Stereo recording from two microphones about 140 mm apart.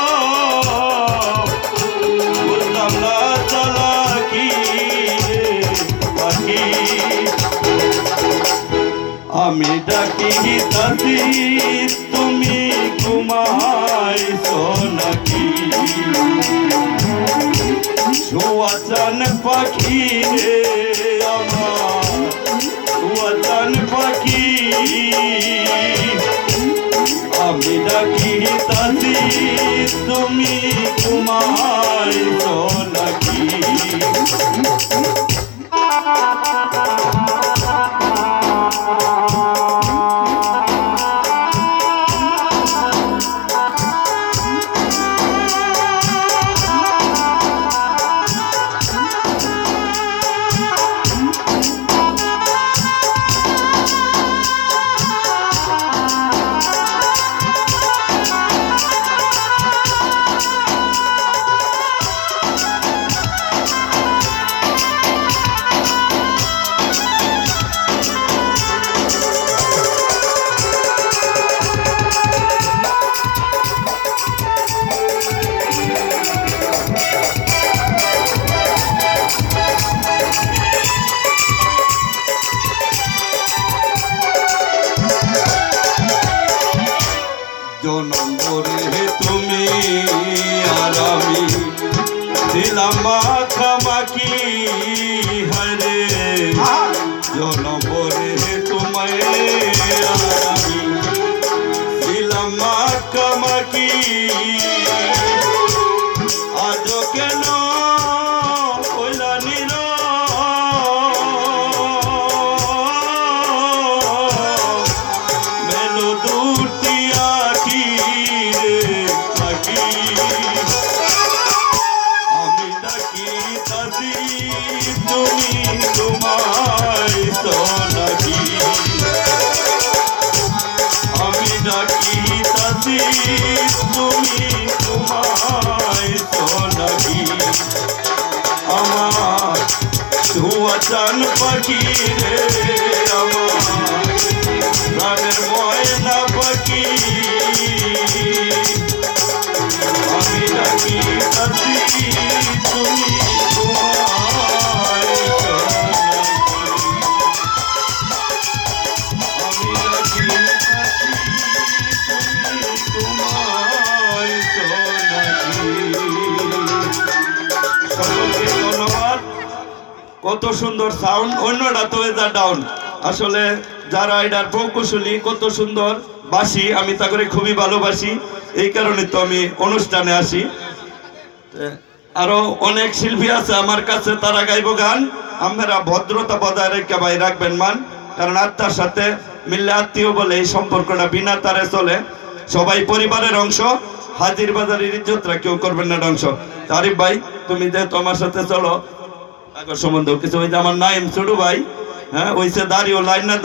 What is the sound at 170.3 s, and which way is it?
A man's voice, 35° right (ahead or behind).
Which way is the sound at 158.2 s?
35° right (ahead or behind).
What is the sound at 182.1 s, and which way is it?
A man's voice, 40° right (ahead or behind).